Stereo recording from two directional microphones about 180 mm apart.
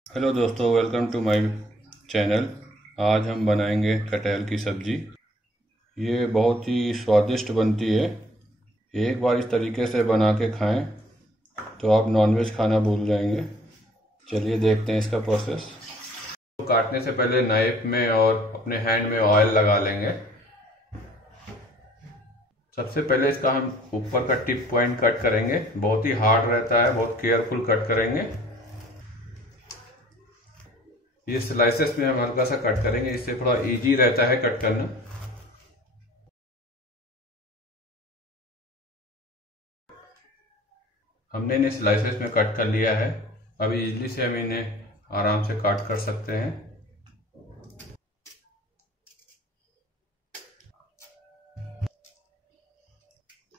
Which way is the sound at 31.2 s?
55° left (ahead or behind).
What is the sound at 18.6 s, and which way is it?
A man's voice, 55° left (ahead or behind).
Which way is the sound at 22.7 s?
55° left (ahead or behind).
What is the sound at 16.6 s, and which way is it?
Speech, 60° left (ahead or behind).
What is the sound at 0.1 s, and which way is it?
Speech, centre (ahead or behind).